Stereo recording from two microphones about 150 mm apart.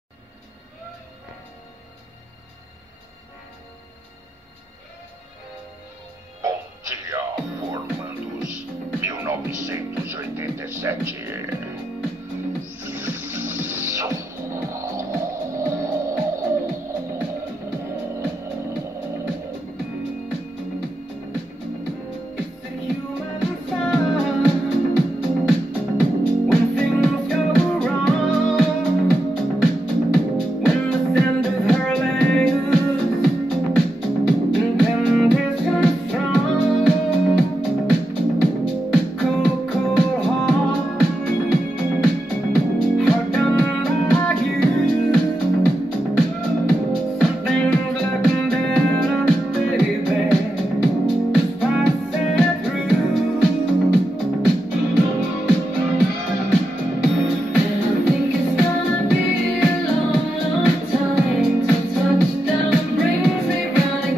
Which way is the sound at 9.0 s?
20° right (ahead or behind).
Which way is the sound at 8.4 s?
5° right (ahead or behind).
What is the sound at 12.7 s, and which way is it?
Music, 15° right (ahead or behind).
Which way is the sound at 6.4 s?
20° right (ahead or behind).